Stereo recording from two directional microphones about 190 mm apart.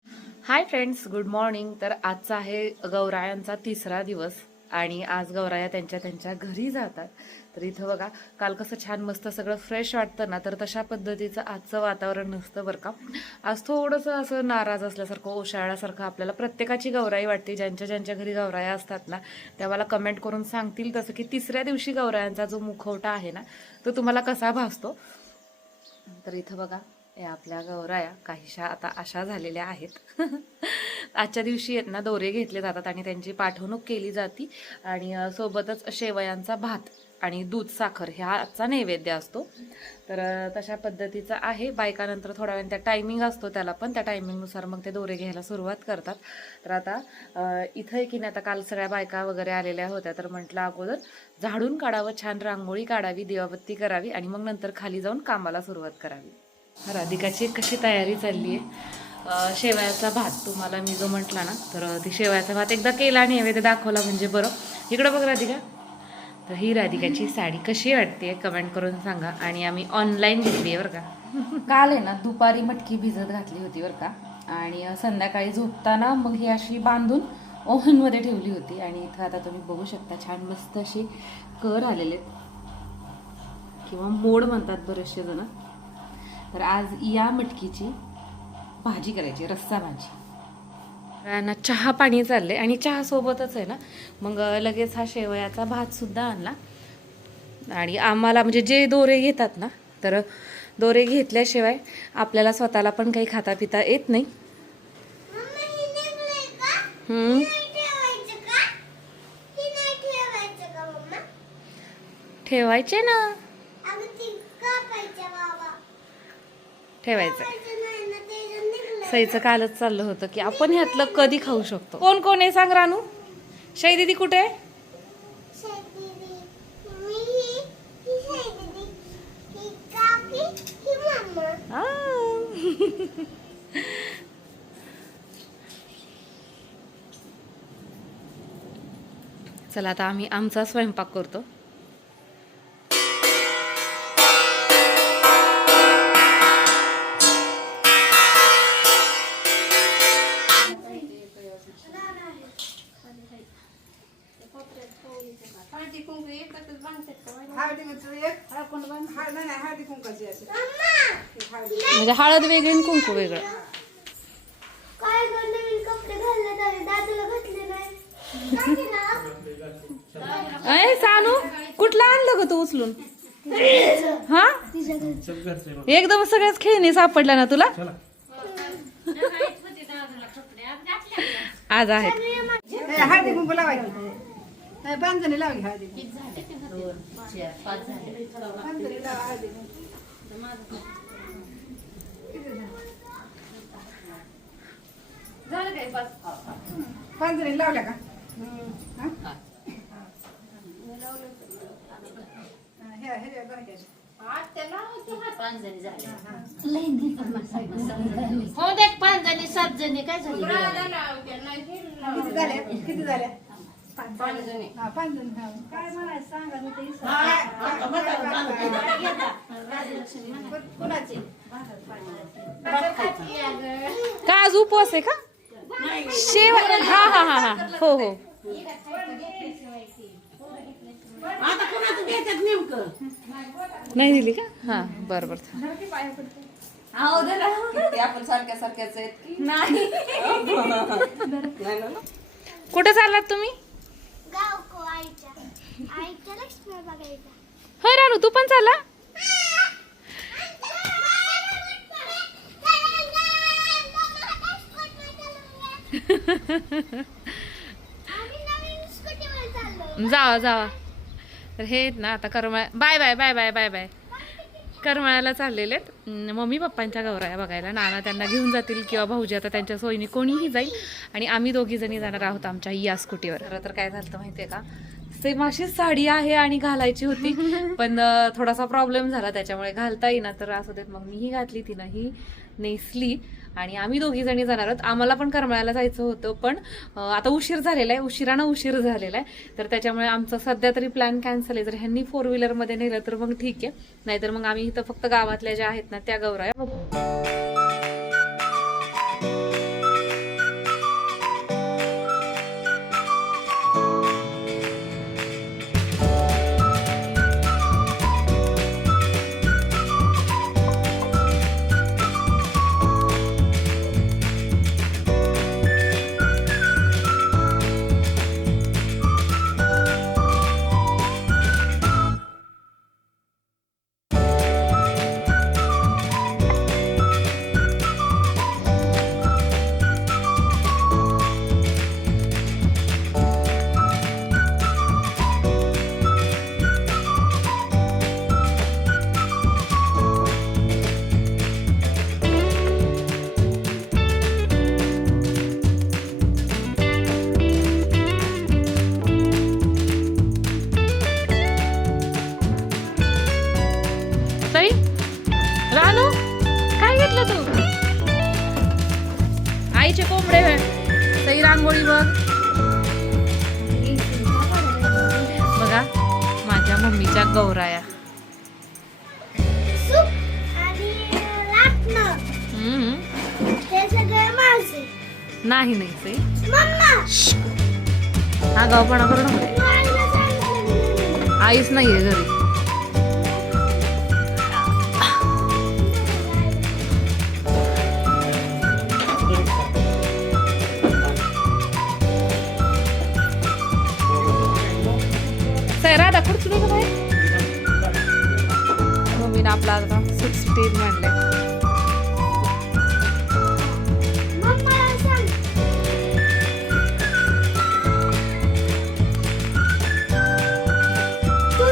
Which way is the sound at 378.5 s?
15° right (ahead or behind).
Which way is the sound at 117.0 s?
5° right (ahead or behind).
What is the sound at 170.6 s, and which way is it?
A woman's voice, 10° left (ahead or behind).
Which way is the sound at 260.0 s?
5° right (ahead or behind).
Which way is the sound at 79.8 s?
25° left (ahead or behind).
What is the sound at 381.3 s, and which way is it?
Speech, 20° right (ahead or behind).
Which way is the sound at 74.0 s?
20° left (ahead or behind).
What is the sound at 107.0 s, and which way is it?
A child's voice, 5° right (ahead or behind).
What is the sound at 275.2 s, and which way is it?
Speech, centre (ahead or behind).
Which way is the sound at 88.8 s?
30° left (ahead or behind).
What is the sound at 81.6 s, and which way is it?
A woman's voice, 20° left (ahead or behind).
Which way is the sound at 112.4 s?
5° right (ahead or behind).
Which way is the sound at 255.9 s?
5° right (ahead or behind).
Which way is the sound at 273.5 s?
Centre (ahead or behind).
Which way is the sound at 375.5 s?
10° right (ahead or behind).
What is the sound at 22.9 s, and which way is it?
Speech, centre (ahead or behind).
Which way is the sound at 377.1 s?
25° right (ahead or behind).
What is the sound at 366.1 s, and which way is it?
Music, centre (ahead or behind).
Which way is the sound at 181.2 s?
5° right (ahead or behind).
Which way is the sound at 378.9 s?
Centre (ahead or behind).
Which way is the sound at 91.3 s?
5° right (ahead or behind).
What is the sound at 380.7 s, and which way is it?
Music, centre (ahead or behind).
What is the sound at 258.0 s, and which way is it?
Children playing, 5° right (ahead or behind).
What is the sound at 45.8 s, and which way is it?
A woman's voice, 5° left (ahead or behind).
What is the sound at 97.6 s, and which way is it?
A woman's voice, 5° right (ahead or behind).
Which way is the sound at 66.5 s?
5° right (ahead or behind).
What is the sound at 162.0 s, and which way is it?
A child's voice, 25° right (ahead or behind).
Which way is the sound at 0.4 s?
5° left (ahead or behind).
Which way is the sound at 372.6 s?
5° right (ahead or behind).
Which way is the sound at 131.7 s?
Centre (ahead or behind).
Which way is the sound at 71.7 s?
20° left (ahead or behind).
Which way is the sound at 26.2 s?
20° left (ahead or behind).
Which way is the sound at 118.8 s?
10° right (ahead or behind).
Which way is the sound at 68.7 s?
5° right (ahead or behind).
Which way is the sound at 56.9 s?
Centre (ahead or behind).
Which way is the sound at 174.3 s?
5° left (ahead or behind).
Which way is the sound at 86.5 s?
20° left (ahead or behind).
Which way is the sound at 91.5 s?
5° right (ahead or behind).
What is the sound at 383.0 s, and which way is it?
Music, centre (ahead or behind).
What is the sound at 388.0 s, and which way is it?
Music, centre (ahead or behind).